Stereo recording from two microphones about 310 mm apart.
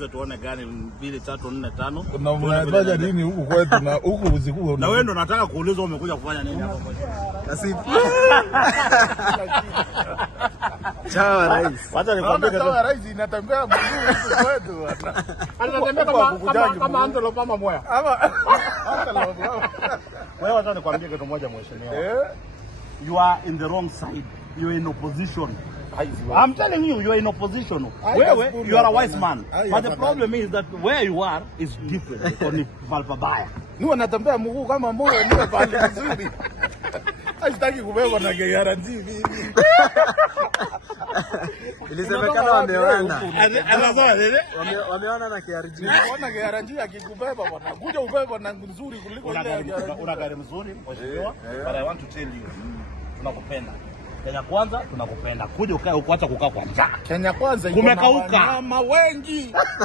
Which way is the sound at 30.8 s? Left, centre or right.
Centre.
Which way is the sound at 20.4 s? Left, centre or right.
Centre.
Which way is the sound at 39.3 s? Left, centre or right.
Centre.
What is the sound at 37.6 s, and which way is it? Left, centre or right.
A man's voice, centre.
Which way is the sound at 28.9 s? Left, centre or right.
Centre.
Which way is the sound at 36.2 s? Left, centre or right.
Left.